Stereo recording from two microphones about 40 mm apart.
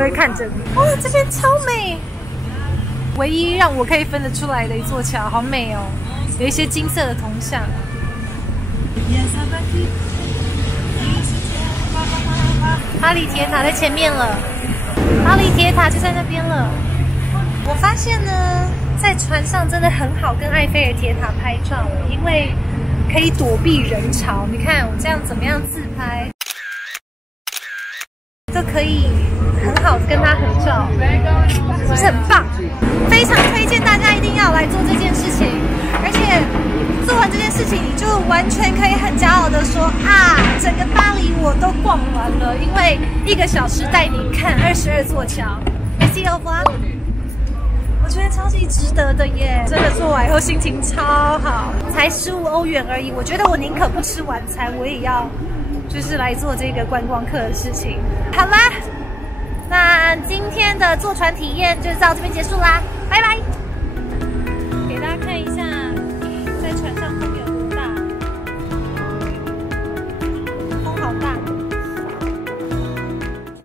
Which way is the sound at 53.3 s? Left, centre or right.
Centre.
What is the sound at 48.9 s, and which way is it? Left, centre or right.
A woman's voice, centre.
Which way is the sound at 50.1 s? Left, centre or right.
Centre.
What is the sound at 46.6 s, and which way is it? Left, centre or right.
Speech, centre.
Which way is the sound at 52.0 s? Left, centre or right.
Right.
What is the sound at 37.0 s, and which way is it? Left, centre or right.
Speech, centre.